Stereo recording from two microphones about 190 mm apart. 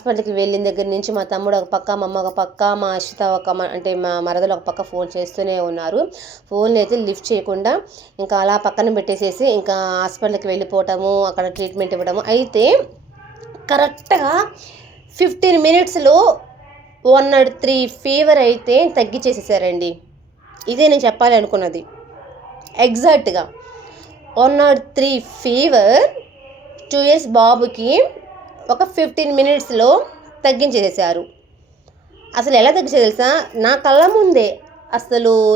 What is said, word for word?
హాస్పిటల్కి వెళ్ళిన దగ్గర నుంచి మా తమ్ముడు ఒక పక్క, మా అమ్మ ఒక పక్క, మా అశ్విత ఒక అంటే మా మరదలు ఒక పక్క ఫోన్ చేస్తూనే ఉన్నారు. ఫోన్లు అయితే లిఫ్ట్ చేయకుండా ఇంకా అలా పక్కన పెట్టేసేసి ఇంకా హాస్పిటల్కి వెళ్ళిపోవటము, అక్కడ ట్రీట్మెంట్ ఇవ్వడము. అయితే కరెక్ట్గా ఫిఫ్టీన్ మినిట్స్లో వన్ నాట్ త్రీ ఫీవర్ అయితే తగ్గించేసేసారండి. ఇదే నేను చెప్పాలి అనుకున్నది. ఎగ్జాక్ట్గా one not three fever two years బాబుకి ఒక ఫిఫ్టీన్ మినిట్స్లో తగ్గించేసేసారు. అసలు ఎలా తగ్గించే తెలుసా, నా కళ్ళ ముందే అసలు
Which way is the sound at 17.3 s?
65° right (ahead or behind).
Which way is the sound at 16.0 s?
15° right (ahead or behind).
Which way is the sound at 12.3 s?
70° right (ahead or behind).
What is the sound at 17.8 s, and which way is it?
A woman's voice, 65° right (ahead or behind).